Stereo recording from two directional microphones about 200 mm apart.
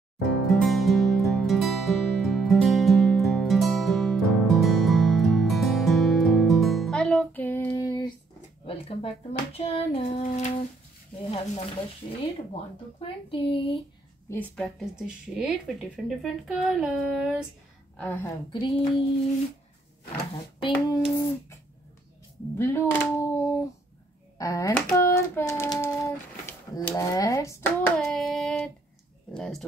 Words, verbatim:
Hello kids, welcome back to my channel. We have number sheet one to twenty. Please practice this sheet with different different colors. I have green, I have pink, blue and purple. Let's do it. Let's do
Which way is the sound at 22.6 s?
10° left (ahead or behind).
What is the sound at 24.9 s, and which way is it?
Child singing, 10° left (ahead or behind).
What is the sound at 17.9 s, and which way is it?
A woman's voice, 10° left (ahead or behind).